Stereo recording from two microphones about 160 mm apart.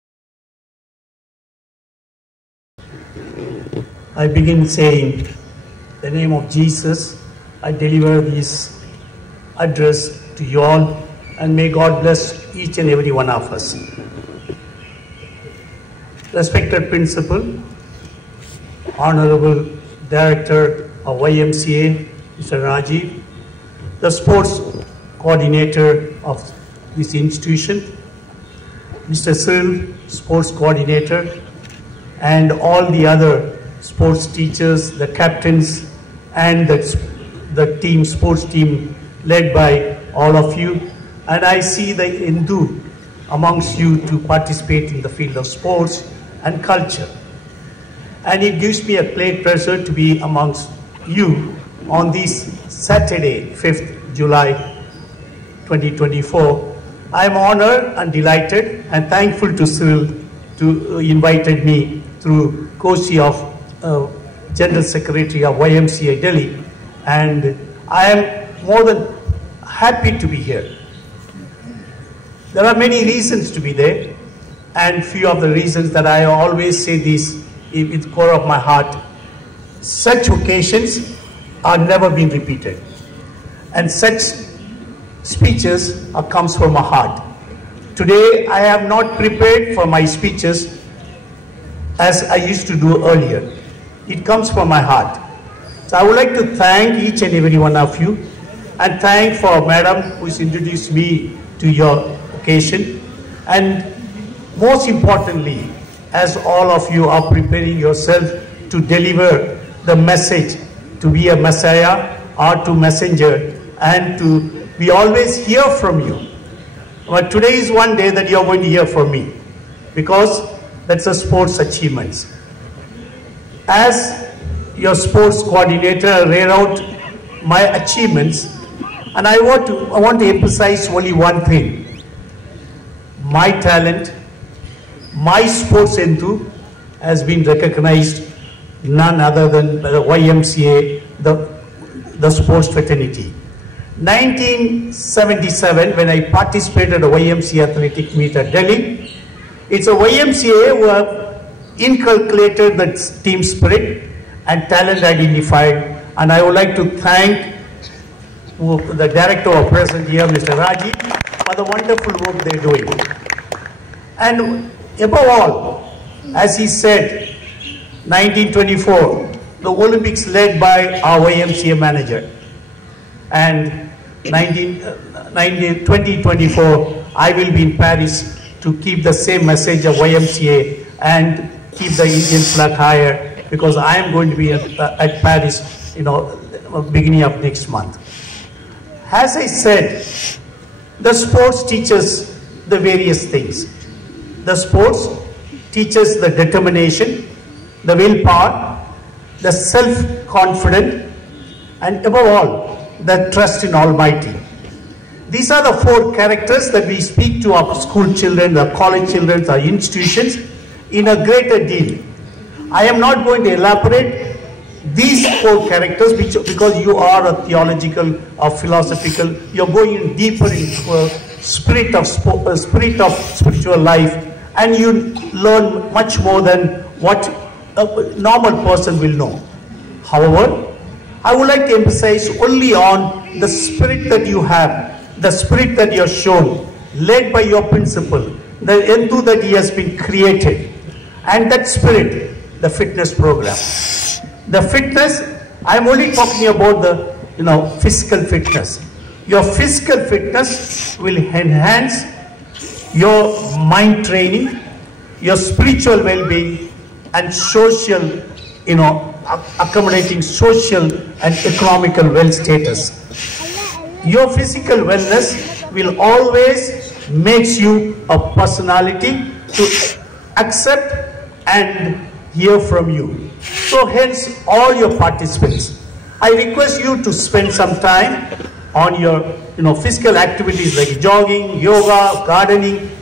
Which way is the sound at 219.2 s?
15° left (ahead or behind).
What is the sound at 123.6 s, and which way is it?
A woman's voice, 20° left (ahead or behind).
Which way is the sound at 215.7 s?
15° left (ahead or behind).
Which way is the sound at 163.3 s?
60° right (ahead or behind).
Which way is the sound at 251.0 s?
15° left (ahead or behind).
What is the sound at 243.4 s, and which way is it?
Speech, 50° left (ahead or behind).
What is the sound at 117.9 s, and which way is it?
A man's voice, 15° left (ahead or behind).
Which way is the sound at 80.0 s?
20° left (ahead or behind).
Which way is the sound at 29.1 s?
15° left (ahead or behind).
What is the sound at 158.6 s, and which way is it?
A woman's voice, 15° left (ahead or behind).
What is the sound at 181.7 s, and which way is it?
A man's voice, 50° left (ahead or behind).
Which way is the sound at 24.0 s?
15° left (ahead or behind).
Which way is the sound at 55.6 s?
15° left (ahead or behind).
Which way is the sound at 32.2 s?
20° left (ahead or behind).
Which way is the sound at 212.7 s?
15° left (ahead or behind).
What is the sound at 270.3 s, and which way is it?
A man's voice, 15° left (ahead or behind).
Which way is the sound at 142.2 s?
15° left (ahead or behind).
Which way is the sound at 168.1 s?
15° left (ahead or behind).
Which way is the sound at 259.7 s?
20° left (ahead or behind).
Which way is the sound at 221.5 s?
15° left (ahead or behind).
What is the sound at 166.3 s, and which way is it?
A man's voice, 15° left (ahead or behind).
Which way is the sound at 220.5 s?
55° left (ahead or behind).